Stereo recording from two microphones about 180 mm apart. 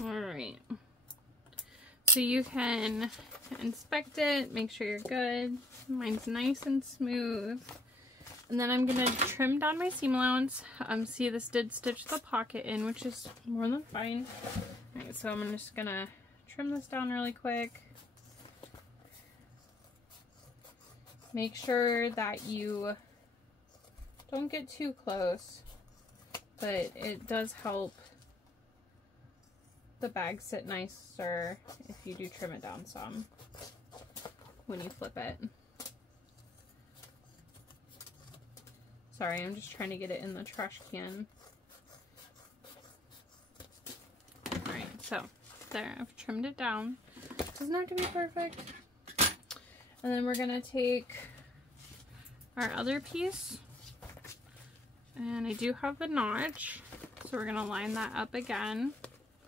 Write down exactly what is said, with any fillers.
Alright. So you can inspect it, make sure you're good. Mine's nice and smooth. And then I'm going to trim down my seam allowance. Um, see, this did stitch the pocket in, which is more than fine. Alright, so I'm just going to trim this down really quick. Make sure that you don't get too close, but it does help the bag sit nicer if you do trim it down some when you flip it. Sorry, I'm just trying to get it in the trash can. Alright, so there, I've trimmed it down. It doesn't have to be perfect. And then we're going to take our other piece, and I do have the notch, so we're going to line that up again.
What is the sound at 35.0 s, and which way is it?
Speech, 15° left (ahead or behind).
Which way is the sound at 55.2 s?
5° right (ahead or behind).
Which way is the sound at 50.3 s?
20° left (ahead or behind).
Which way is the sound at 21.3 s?
20° left (ahead or behind).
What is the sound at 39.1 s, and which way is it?
Speech, 20° left (ahead or behind).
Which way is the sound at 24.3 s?
20° left (ahead or behind).